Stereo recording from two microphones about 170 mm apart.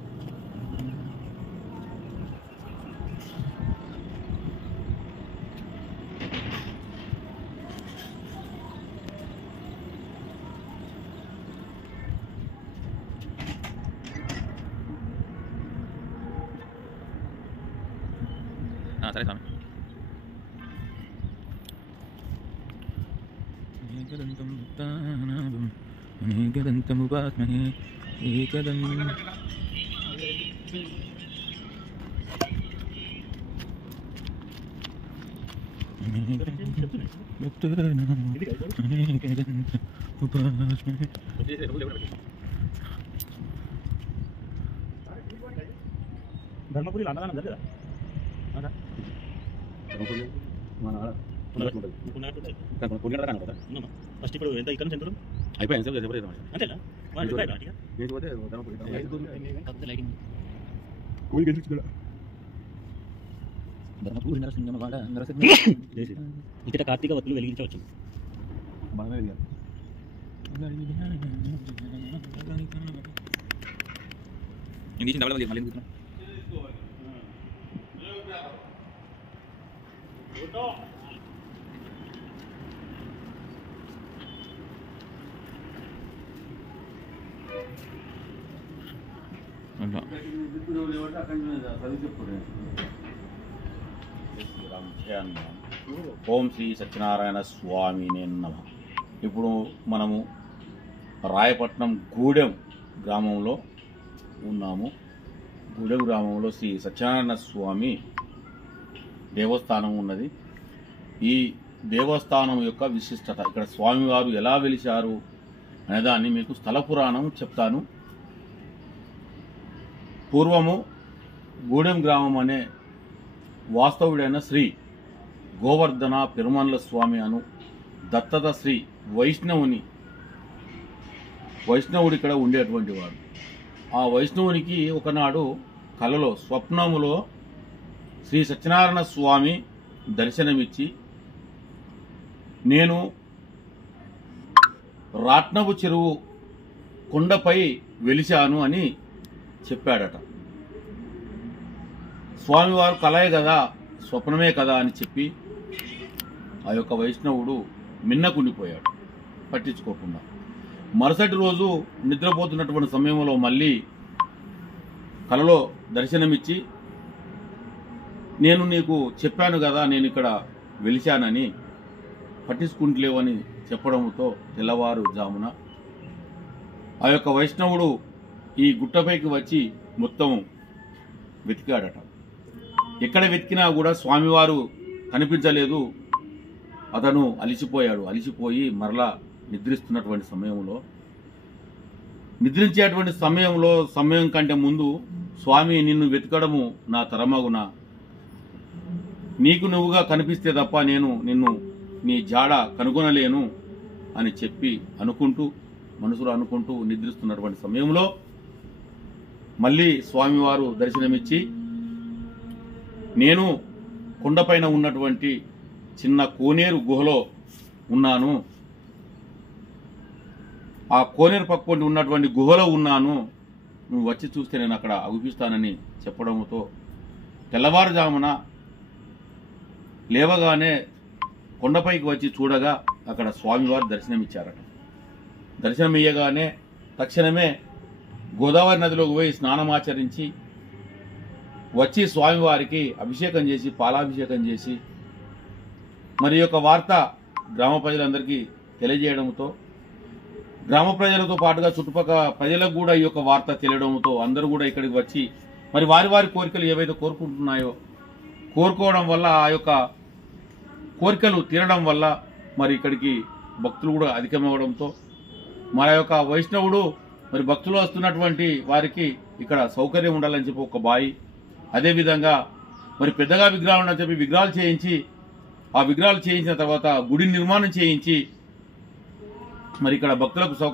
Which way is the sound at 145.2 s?
20° right (ahead or behind).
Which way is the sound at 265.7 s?
25° right (ahead or behind).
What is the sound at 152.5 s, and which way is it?
A man's voice, 20° right (ahead or behind).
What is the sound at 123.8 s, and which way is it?
Speech, 20° right (ahead or behind).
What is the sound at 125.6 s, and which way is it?
Speech, 25° right (ahead or behind).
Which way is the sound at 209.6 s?
20° right (ahead or behind).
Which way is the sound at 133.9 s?
20° right (ahead or behind).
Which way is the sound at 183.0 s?
25° right (ahead or behind).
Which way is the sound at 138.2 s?
20° right (ahead or behind).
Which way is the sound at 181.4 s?
20° right (ahead or behind).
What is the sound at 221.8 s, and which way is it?
A man's voice, 20° right (ahead or behind).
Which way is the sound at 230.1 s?
20° right (ahead or behind).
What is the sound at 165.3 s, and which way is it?
Speech, 25° right (ahead or behind).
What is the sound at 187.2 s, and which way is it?
A man's voice, 20° right (ahead or behind).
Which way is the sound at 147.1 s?
20° right (ahead or behind).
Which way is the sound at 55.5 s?
45° right (ahead or behind).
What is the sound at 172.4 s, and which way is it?
Speech, 25° right (ahead or behind).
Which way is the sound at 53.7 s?
65° right (ahead or behind).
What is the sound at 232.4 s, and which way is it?
A man's voice, 15° right (ahead or behind).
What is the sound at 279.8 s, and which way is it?
A man's voice, 25° right (ahead or behind).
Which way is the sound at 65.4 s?
60° right (ahead or behind).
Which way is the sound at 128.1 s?
20° right (ahead or behind).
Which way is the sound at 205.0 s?
20° right (ahead or behind).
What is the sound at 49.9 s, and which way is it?
Vehicle, 50° right (ahead or behind).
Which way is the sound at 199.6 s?
20° right (ahead or behind).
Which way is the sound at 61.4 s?
75° right (ahead or behind).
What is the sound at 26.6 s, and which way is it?
A man's voice, 5° left (ahead or behind).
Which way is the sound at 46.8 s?
15° left (ahead or behind).